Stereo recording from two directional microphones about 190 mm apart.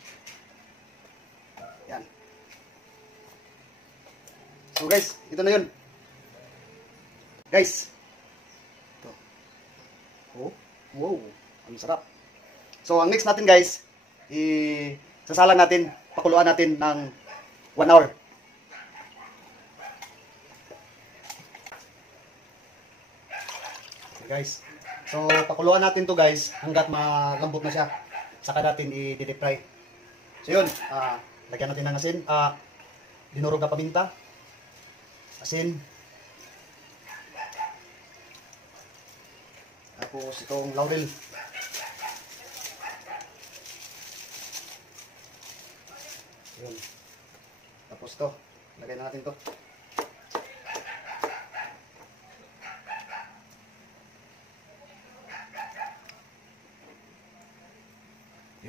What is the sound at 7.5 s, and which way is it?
Speech, 15° right (ahead or behind).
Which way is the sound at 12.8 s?
Centre (ahead or behind).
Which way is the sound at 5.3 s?
Centre (ahead or behind).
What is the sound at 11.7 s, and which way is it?
Speech, 20° right (ahead or behind).